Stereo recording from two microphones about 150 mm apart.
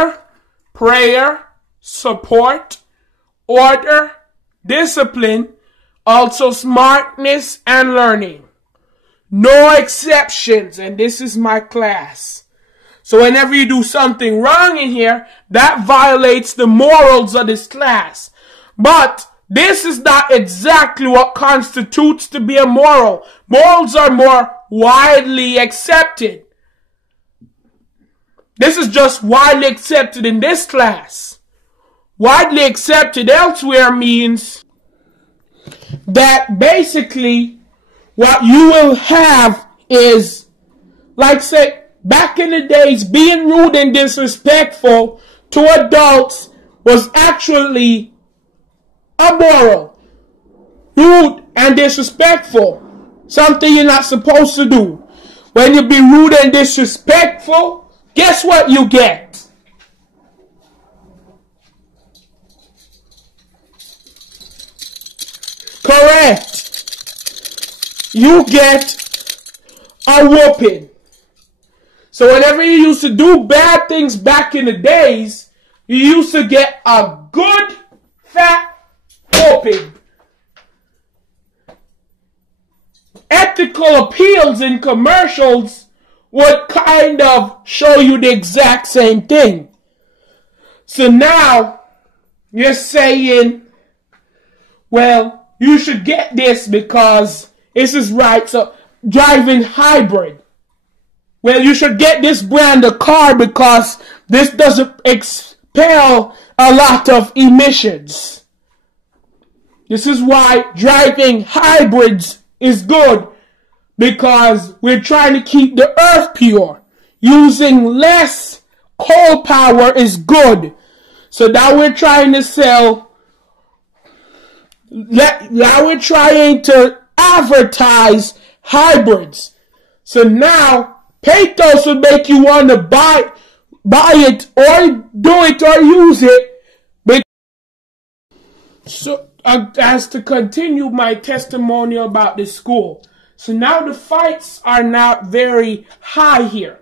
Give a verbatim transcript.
prayer, support, order, discipline, also smartness and learning. No exceptions, and this is my class. So whenever you do something wrong in here, that violates the morals of this class. But this is not exactly what constitutes to be a moral. Morals are more widely accepted. This is just widely accepted in this class. Widely accepted elsewhere means that basically what you will have is, like say, back in the days, being rude and disrespectful to adults was actually immoral. Rude and disrespectful. Something you're not supposed to do. When you be rude and disrespectful, guess what you get? Correct. You get a whooping. So whenever you used to do bad things back in the days, you used to get a good fat whooping. Ethical appeals in commercials would kind of show you the exact same thing. So now you're saying, well, you should get this because this is right. So driving hybrid. Well, you should get this brand of car because this doesn't expel a lot of emissions. This is why driving hybrids is good, because we're trying to keep the earth pure. Using less coal power is good. So now we're trying to sell, now we're trying to advertise hybrids. So now pathos will make you want to buy, buy it or do it or use it. But so uh, as to continue my testimonial about this school. So now the fights are not very high here.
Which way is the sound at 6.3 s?
Centre (ahead or behind).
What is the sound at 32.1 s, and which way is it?
Speech, 5° left (ahead or behind).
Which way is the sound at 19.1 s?
Centre (ahead or behind).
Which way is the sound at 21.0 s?
5° right (ahead or behind).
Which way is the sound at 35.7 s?
40° left (ahead or behind).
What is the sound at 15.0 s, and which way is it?
Speech, centre (ahead or behind).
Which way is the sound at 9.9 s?
Centre (ahead or behind).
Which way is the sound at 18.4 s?
10° right (ahead or behind).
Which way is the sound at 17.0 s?
25° left (ahead or behind).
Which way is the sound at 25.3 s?
Centre (ahead or behind).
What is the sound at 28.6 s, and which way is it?
Speech, centre (ahead or behind).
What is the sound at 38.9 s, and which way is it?
Speech, 40° left (ahead or behind).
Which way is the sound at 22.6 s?
5° left (ahead or behind).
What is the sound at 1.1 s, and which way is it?
Speech, centre (ahead or behind).